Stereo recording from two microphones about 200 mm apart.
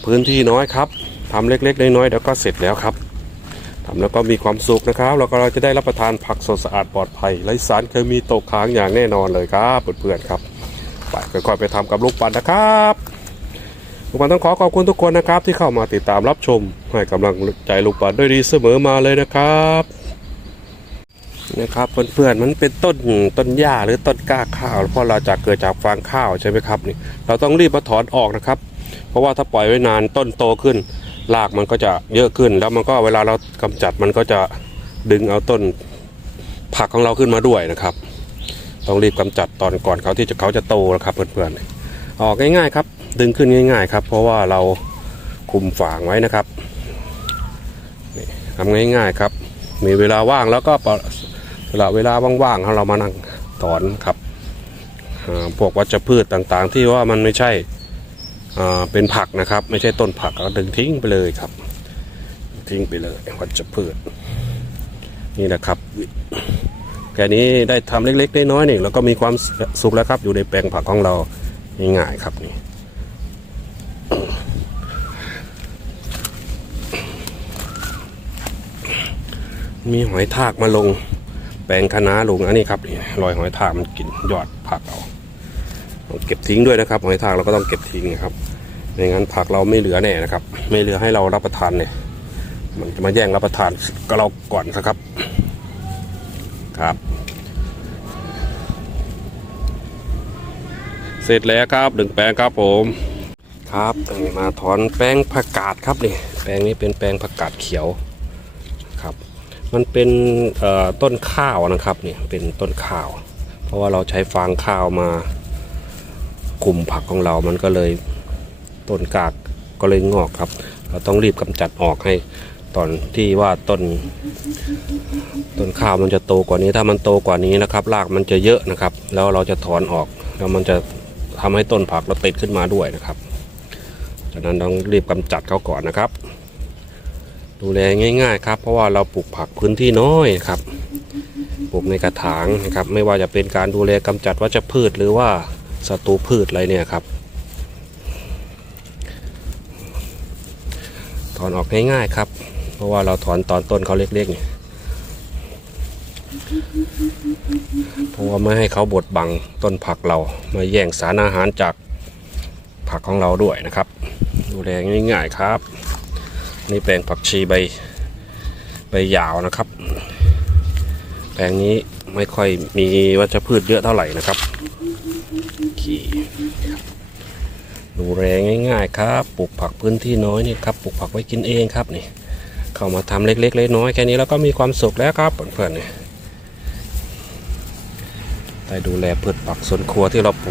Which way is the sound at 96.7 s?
15° left (ahead or behind).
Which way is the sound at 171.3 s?
Centre (ahead or behind).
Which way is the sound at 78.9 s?
10° left (ahead or behind).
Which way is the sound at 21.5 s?
10° left (ahead or behind).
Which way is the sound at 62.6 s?
15° left (ahead or behind).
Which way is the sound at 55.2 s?
5° left (ahead or behind).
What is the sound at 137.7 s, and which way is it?
Speech, 5° right (ahead or behind).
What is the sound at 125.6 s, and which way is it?
Speech, 5° right (ahead or behind).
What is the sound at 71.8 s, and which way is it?
Speech, 15° left (ahead or behind).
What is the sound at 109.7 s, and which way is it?
Speech, 5° right (ahead or behind).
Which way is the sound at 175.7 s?
Centre (ahead or behind).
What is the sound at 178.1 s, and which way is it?
Speech, centre (ahead or behind).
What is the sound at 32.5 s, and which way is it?
Speech, 5° left (ahead or behind).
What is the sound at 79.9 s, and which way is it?
Speech, 10° left (ahead or behind).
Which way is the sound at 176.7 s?
5° left (ahead or behind).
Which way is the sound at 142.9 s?
5° right (ahead or behind).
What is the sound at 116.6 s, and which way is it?
Speech, 5° right (ahead or behind).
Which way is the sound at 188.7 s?
Centre (ahead or behind).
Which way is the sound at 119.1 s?
10° right (ahead or behind).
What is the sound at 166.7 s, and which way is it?
Speech, centre (ahead or behind).